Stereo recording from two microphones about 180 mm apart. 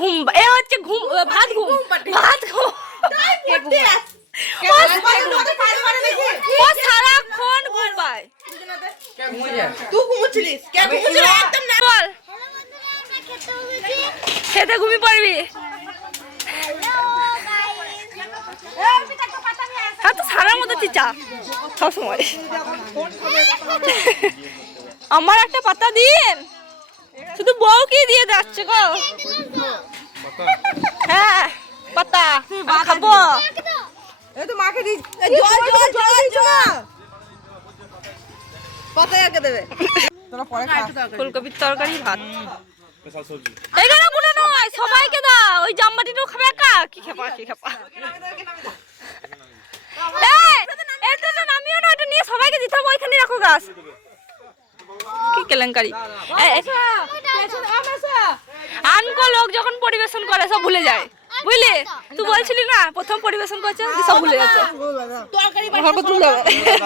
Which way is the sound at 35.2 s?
55° left (ahead or behind).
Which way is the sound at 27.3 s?
30° right (ahead or behind).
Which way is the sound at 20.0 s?
5° right (ahead or behind).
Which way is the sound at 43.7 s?
25° right (ahead or behind).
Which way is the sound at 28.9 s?
50° right (ahead or behind).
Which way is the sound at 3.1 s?
90° right.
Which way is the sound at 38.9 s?
50° left (ahead or behind).